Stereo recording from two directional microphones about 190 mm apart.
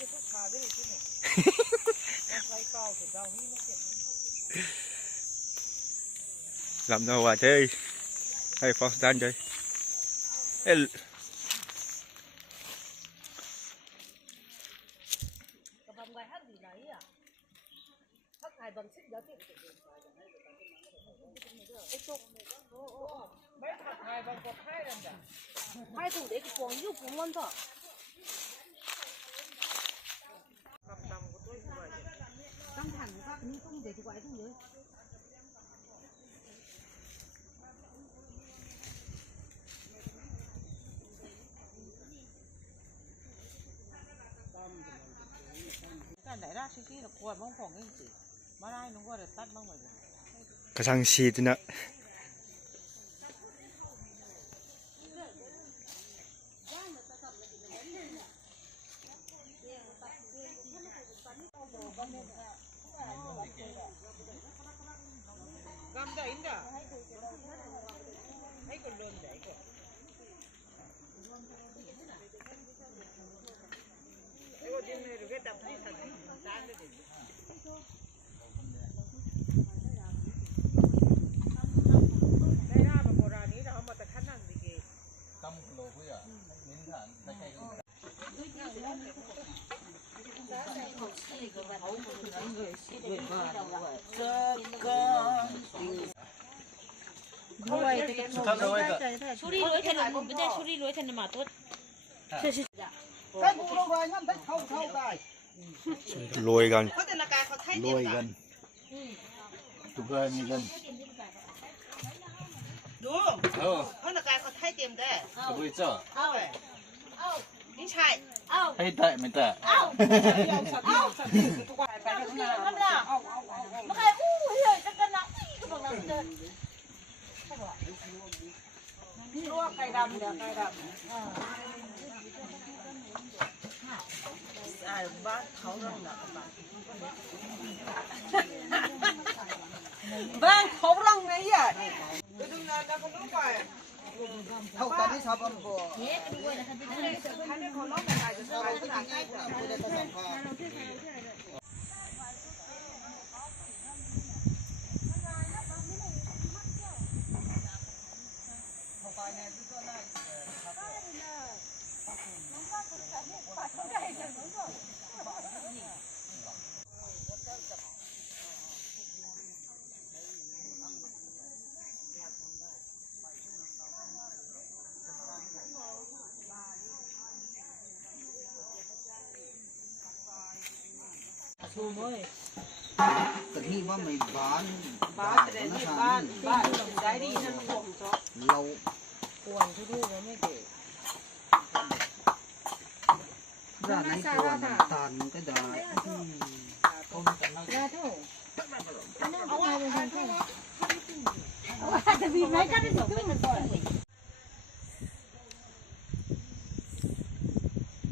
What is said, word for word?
làm đâu à chơi hay phao tan chơi hai thùng đấy cái quần yêu cũng ngon thôi. Căng thẳng các những công để thì quái không nhớ. Cái này ra xí xí là quạt bông phòng cái gì, mà ai nó qua để tắt bông vậy. Cái thằng xì thế nè. Gamda inda. Hay còn lớn đấy cơ. Ôi दिन này cái đập này thật đáng đấy. Đây ra mà bora ní là mà ta khăn năng gì kì. Cam lô quý à. Nín thản tay cây. Suri lối thành một vấn đề suri lối thành mà tốt. Lôi gần. Lôi gần. Tụi người mi gần. Đúng. Ừ. Nó là cái có thay tiền đấy. Cái bưởi chợ. Đi chạy. Hay tại mình tại. Lúa cây đầm nè, cây đầm. Ai bắt thấu rong nè các bạn. Vâng, thấu rong này à. Tôi đừng là đã không đúng rồi. Thấu ta đi sao bọn cô. Tận hi mà mày bán bán cái này bán bán cái đi nó không cho lâu quần thứ đuôi nó mới để ra này quần tàn cái đời không ra thôi ông ai làm thế ông ai thì vì mấy cái nó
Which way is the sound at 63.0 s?
30° left (ahead or behind).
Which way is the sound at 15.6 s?
5° right (ahead or behind).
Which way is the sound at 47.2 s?
Centre (ahead or behind).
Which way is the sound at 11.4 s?
Centre (ahead or behind).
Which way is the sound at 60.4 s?
60° right (ahead or behind).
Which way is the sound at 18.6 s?
Centre (ahead or behind).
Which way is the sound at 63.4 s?
40° left (ahead or behind).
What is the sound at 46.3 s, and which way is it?
Cricket, centre (ahead or behind).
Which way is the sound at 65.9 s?
30° right (ahead or behind).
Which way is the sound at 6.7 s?
Centre (ahead or behind).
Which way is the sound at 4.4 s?
Centre (ahead or behind).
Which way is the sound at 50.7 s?
Centre (ahead or behind).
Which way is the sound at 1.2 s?
Centre (ahead or behind).